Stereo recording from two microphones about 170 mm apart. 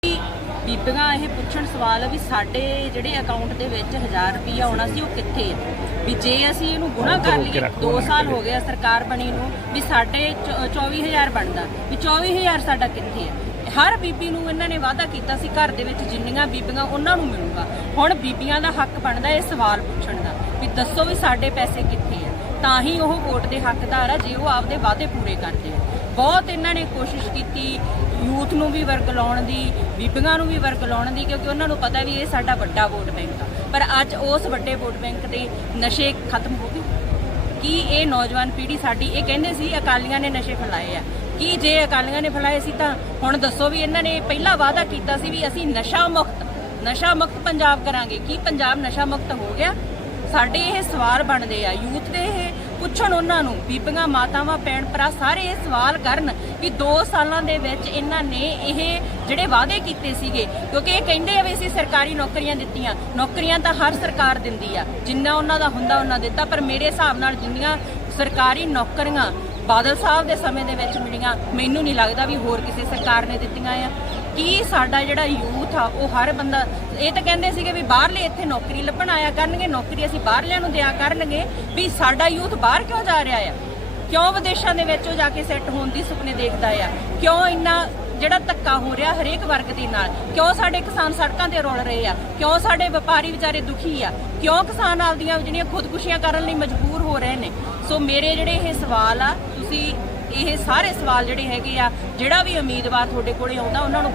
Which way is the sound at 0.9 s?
5° left (ahead or behind).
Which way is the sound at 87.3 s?
5° left (ahead or behind).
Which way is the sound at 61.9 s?
5° left (ahead or behind).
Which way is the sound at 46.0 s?
5° left (ahead or behind).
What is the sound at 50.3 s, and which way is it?
A woman's voice, 5° left (ahead or behind).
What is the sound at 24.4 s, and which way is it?
A woman's voice, 5° left (ahead or behind).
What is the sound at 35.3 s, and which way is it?
A woman's voice, 40° left (ahead or behind).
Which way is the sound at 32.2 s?
5° left (ahead or behind).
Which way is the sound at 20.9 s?
5° left (ahead or behind).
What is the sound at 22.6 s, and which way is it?
A woman's voice, 5° left (ahead or behind).